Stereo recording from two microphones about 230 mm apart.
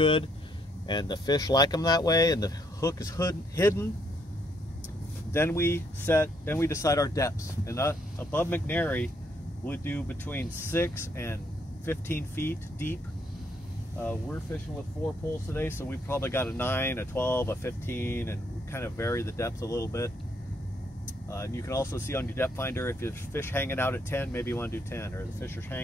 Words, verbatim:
good, and the fish like them that way, and the hook is hood, hidden, then we set, then we decide our depths. And uh, above McNary, we do between six and fifteen feet deep. Uh, we're fishing with four poles today, so we've probably got a nine, a twelve, a fifteen, and we kind of vary the depth a little bit. Uh, and you can also see on your depth finder if there's fish hanging out at ten, maybe you want to do ten, or the fish are hanging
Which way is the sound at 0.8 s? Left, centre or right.
Centre.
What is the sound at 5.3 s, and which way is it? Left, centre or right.
Speech, centre.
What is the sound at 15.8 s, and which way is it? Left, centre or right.
Speech, centre.